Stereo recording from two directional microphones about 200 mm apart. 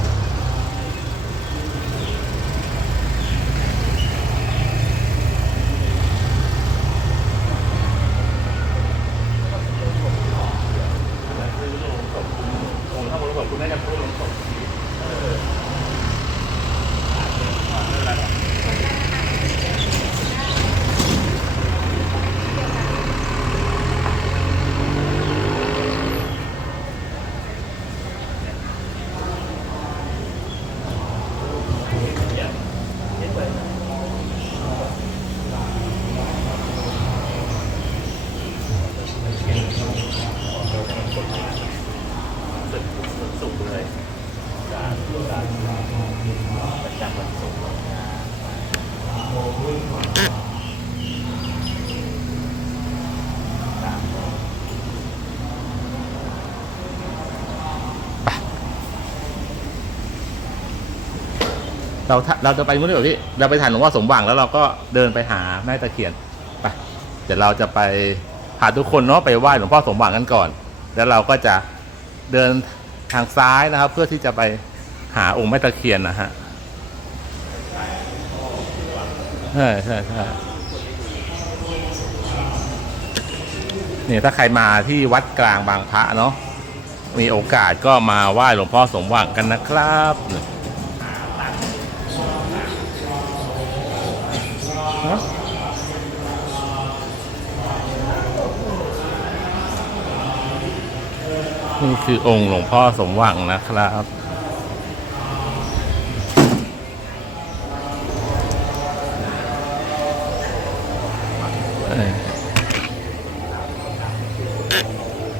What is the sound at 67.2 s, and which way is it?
A man's voice, 15° right (ahead or behind).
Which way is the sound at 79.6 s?
Centre (ahead or behind).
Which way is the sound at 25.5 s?
5° left (ahead or behind).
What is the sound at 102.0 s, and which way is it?
Speech, centre (ahead or behind).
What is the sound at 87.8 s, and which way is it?
A man's voice, centre (ahead or behind).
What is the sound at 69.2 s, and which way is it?
A man's voice, 15° right (ahead or behind).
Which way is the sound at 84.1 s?
10° right (ahead or behind).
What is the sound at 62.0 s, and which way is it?
A man's voice, 20° right (ahead or behind).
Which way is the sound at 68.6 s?
5° right (ahead or behind).